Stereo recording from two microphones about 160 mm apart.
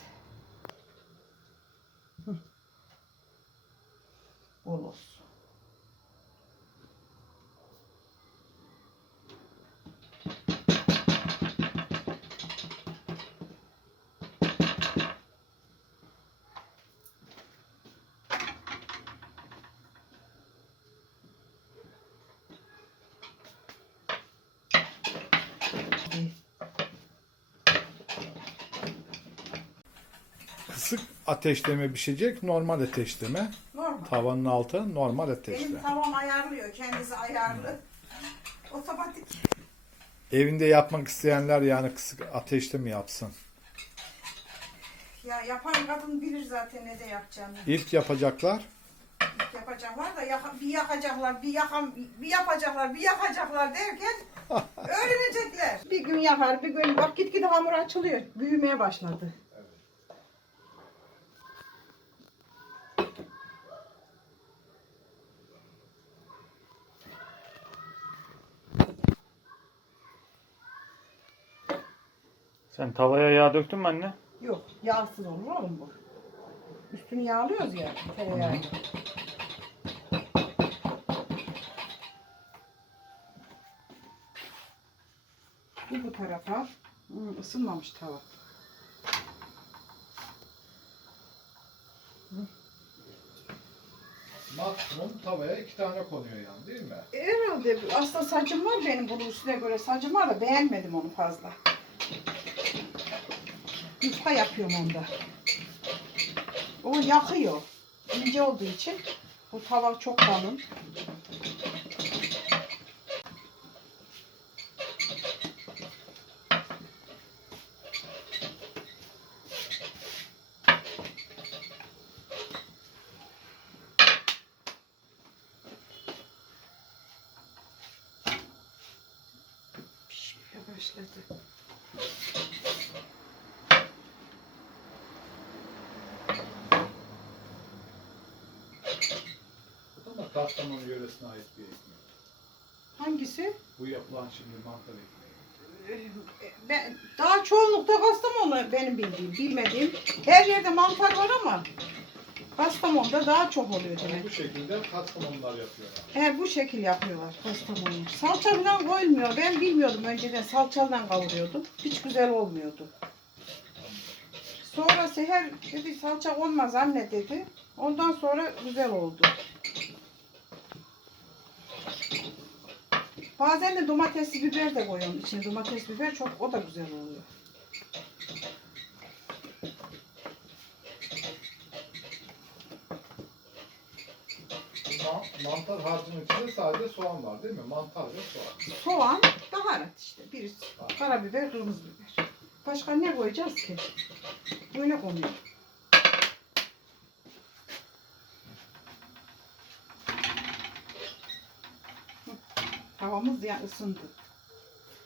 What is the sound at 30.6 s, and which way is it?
Speech, centre (ahead or behind).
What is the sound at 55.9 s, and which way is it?
Speech, 25° right (ahead or behind).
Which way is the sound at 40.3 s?
Centre (ahead or behind).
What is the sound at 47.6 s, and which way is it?
Speech, 10° left (ahead or behind).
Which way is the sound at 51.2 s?
Centre (ahead or behind).